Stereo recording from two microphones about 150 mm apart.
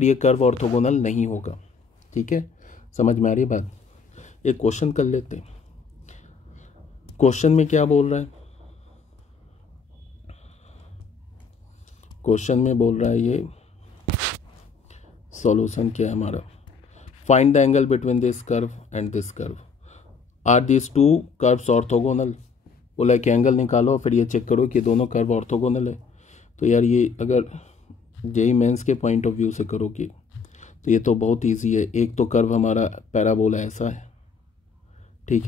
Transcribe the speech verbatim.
ये curve orthogonal नहीं होगा। ठीक है, समझ में आ रही बात। एक क्वेश्चन कर लेते हैं। क्वेश्चन में क्या बोल रहा है, क्वेश्चन में बोल रहा है ये सॉल्यूशन क्या है हमारा, find the angle between this curve and this curve, are this to curves orthogonal. बोला कि एंगल निकालो फिर ये चेक करो कि दोनों कर्व ऑर्थोगोनल है। तो यार ये अगर जेई मेंस के पॉइंट ऑफ व्यू से करो कि तो ये तो बहुत इजी है। एक तो कर्व हमारा पैराबोला ऐसा है, ठीक है,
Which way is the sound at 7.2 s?
50° left (ahead or behind).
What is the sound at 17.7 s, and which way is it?
Speech, 50° left (ahead or behind).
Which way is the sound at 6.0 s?
50° left (ahead or behind).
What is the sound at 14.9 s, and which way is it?
Speech, 50° left (ahead or behind).